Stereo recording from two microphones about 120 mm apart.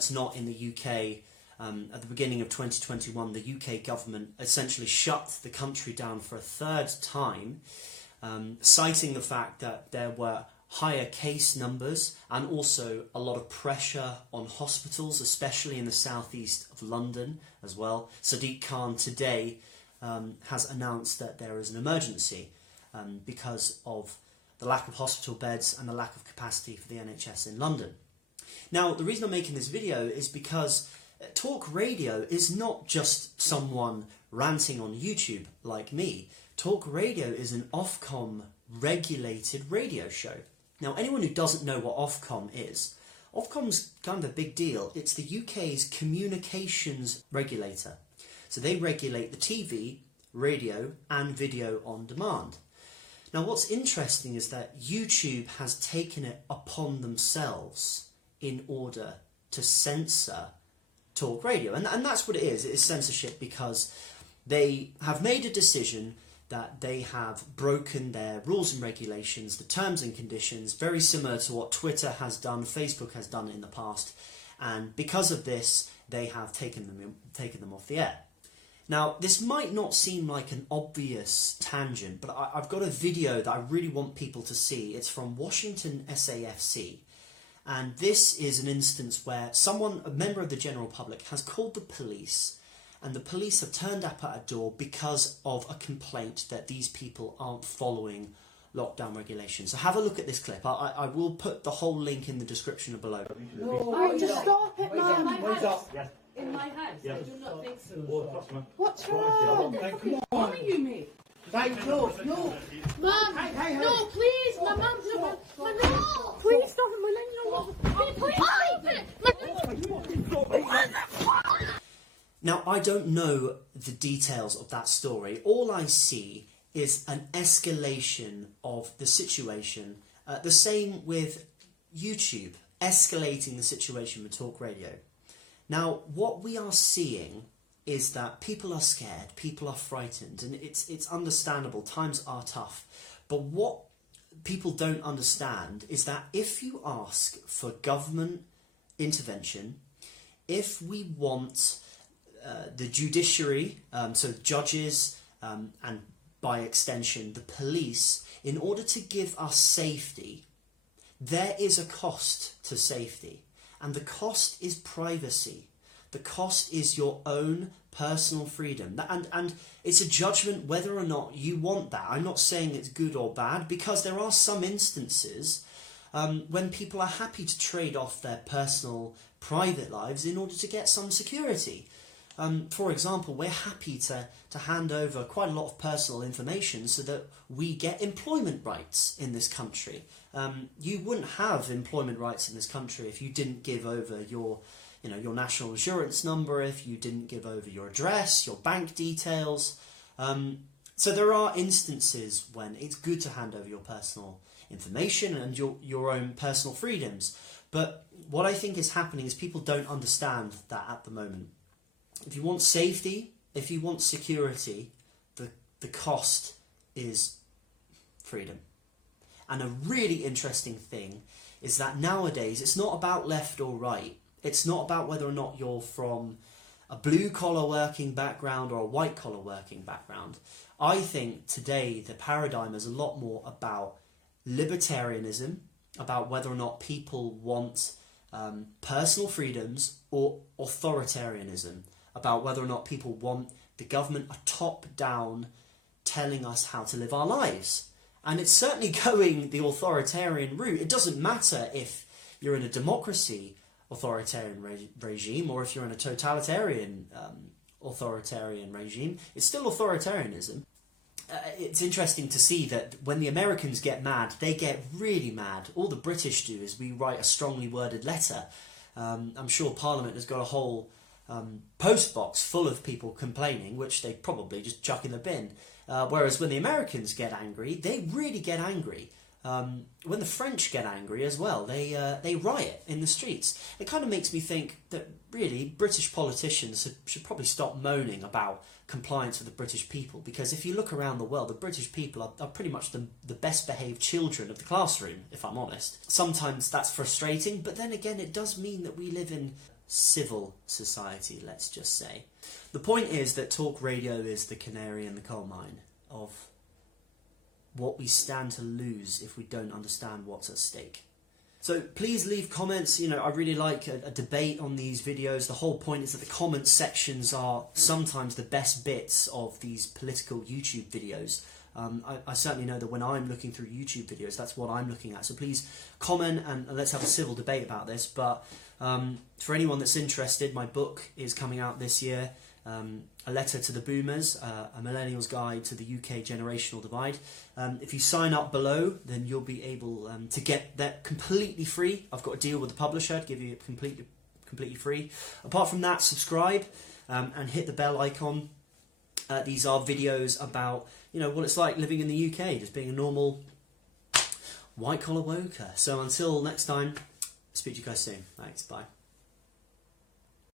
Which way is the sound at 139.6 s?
20° left (ahead or behind).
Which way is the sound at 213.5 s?
25° left (ahead or behind).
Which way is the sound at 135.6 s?
25° left (ahead or behind).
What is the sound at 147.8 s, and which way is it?
Speech, 25° left (ahead or behind).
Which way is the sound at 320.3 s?
25° left (ahead or behind).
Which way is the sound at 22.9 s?
25° left (ahead or behind).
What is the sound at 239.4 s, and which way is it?
Speech, 35° left (ahead or behind).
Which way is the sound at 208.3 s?
25° left (ahead or behind).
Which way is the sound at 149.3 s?
30° left (ahead or behind).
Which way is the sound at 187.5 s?
30° left (ahead or behind).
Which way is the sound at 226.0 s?
40° left (ahead or behind).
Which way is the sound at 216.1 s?
35° left (ahead or behind).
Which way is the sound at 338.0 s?
30° left (ahead or behind).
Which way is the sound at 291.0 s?
30° left (ahead or behind).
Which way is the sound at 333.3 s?
20° left (ahead or behind).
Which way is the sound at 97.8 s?
30° left (ahead or behind).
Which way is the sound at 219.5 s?
25° left (ahead or behind).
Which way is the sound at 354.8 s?
25° left (ahead or behind).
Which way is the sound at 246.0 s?
30° left (ahead or behind).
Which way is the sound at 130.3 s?
25° left (ahead or behind).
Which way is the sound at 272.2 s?
30° left (ahead or behind).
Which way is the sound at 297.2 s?
30° left (ahead or behind).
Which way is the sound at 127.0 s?
25° left (ahead or behind).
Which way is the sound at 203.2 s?
30° left (ahead or behind).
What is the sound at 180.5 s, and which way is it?
Speech, 25° left (ahead or behind).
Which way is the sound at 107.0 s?
Centre (ahead or behind).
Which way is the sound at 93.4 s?
25° left (ahead or behind).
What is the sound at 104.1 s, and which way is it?
Speech, 25° right (ahead or behind).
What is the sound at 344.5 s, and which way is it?
Speech, 20° left (ahead or behind).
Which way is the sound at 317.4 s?
20° left (ahead or behind).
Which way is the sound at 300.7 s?
20° left (ahead or behind).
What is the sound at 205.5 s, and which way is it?
Speech, 30° left (ahead or behind).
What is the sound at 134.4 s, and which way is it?
Speech, 25° left (ahead or behind).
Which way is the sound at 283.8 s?
30° left (ahead or behind).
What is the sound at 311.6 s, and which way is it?
Speech, 20° left (ahead or behind).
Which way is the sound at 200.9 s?
25° left (ahead or behind).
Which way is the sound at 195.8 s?
30° left (ahead or behind).